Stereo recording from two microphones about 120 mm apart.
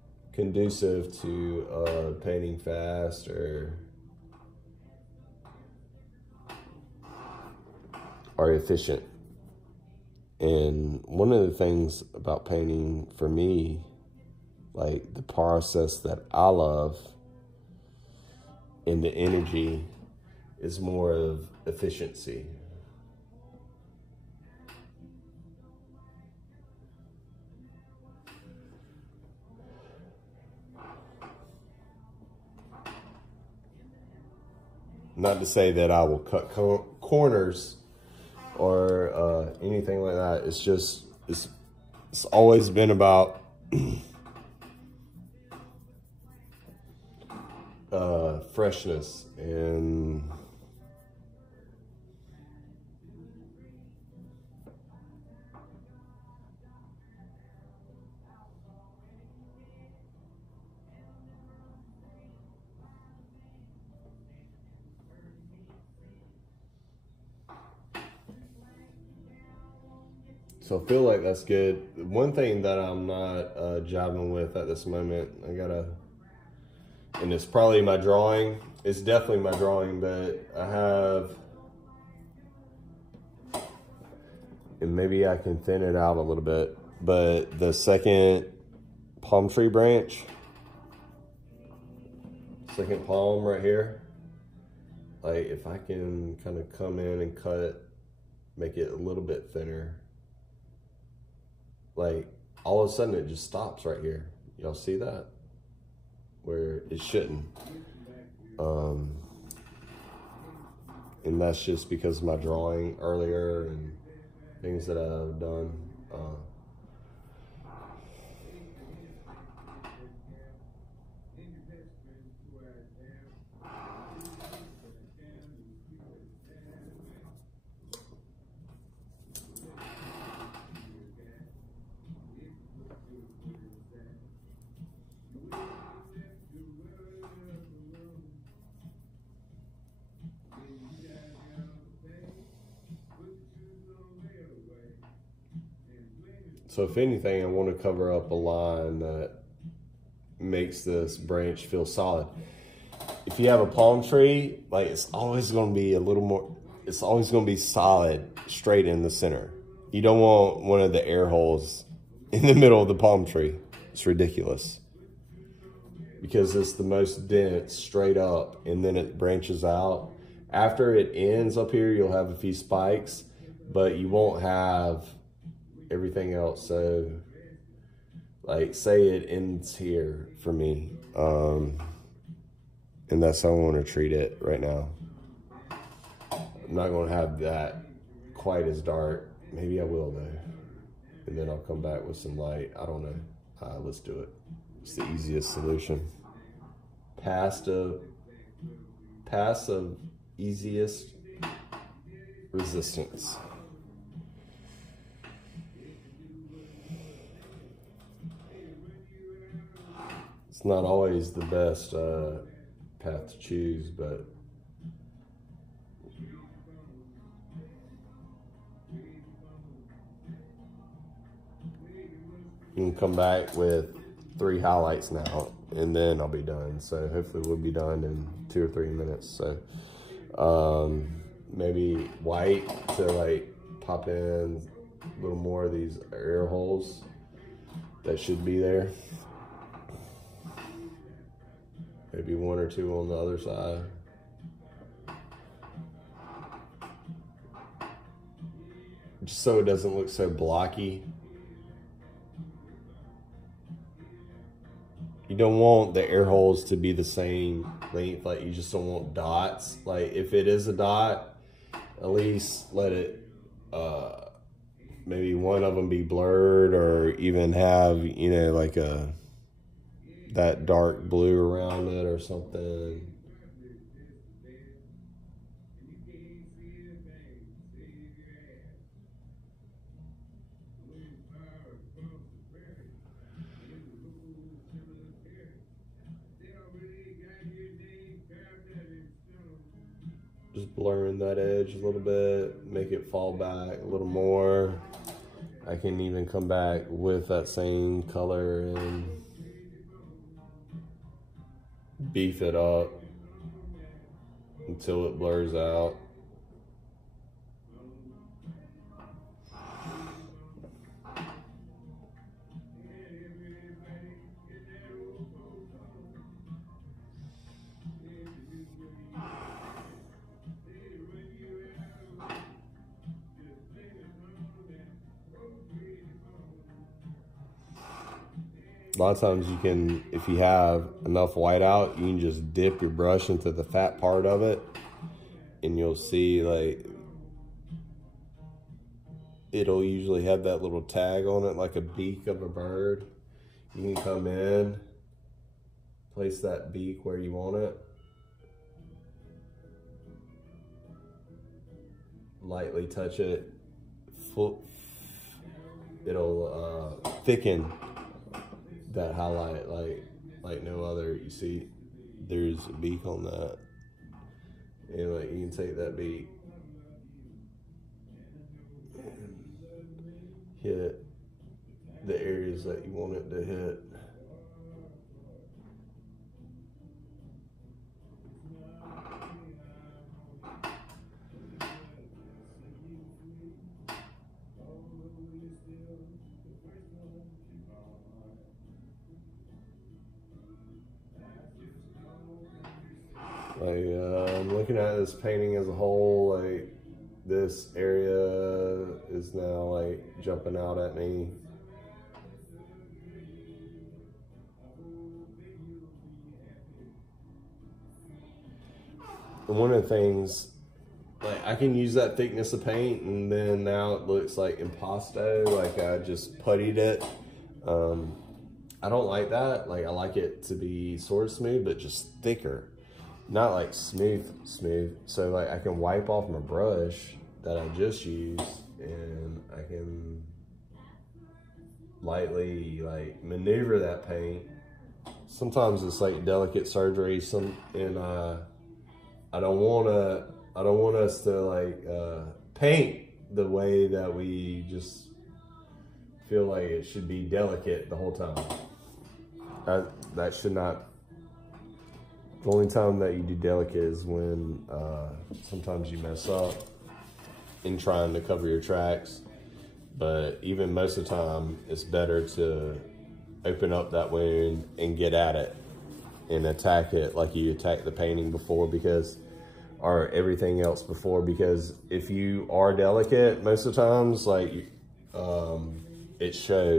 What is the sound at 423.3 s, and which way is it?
Speech, 50° right (ahead or behind).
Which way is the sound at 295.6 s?
35° right (ahead or behind).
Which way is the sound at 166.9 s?
Centre (ahead or behind).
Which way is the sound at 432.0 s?
5° right (ahead or behind).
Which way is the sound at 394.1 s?
Centre (ahead or behind).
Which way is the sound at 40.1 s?
35° right (ahead or behind).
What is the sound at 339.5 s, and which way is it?
Speech, 80° right.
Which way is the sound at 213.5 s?
10° right (ahead or behind).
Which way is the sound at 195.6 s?
70° right (ahead or behind).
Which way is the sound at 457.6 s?
65° right (ahead or behind).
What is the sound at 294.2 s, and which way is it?
Speech, 90° right.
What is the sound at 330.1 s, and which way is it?
Speech, 75° right (ahead or behind).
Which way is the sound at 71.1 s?
90° right.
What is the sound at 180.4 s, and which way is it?
Speech, 90° right.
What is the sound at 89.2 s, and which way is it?
Speech, 60° right (ahead or behind).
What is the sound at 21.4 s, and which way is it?
Speech, 75° right (ahead or behind).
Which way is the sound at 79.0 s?
Centre (ahead or behind).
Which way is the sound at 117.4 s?
90° right.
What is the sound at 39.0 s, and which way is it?
Speech, 20° right (ahead or behind).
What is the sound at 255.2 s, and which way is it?
Speech, 90° right.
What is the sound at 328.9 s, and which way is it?
Speech, 75° right (ahead or behind).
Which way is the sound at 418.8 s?
Centre (ahead or behind).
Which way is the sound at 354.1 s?
75° right (ahead or behind).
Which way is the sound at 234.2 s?
5° right (ahead or behind).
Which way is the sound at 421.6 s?
90° right.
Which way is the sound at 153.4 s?
50° right (ahead or behind).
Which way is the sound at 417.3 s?
60° right (ahead or behind).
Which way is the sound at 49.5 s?
80° right.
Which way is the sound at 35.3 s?
90° right.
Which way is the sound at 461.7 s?
60° right (ahead or behind).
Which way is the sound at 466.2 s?
40° right (ahead or behind).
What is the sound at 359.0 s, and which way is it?
A man's voice, centre (ahead or behind).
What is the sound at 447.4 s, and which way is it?
Speech, 35° right (ahead or behind).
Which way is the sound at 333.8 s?
85° right.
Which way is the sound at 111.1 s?
90° right.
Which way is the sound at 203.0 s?
90° right.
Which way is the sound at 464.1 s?
55° right (ahead or behind).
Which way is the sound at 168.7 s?
90° right.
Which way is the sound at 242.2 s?
5° right (ahead or behind).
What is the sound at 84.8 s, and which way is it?
Speech, 30° right (ahead or behind).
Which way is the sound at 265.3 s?
90° right.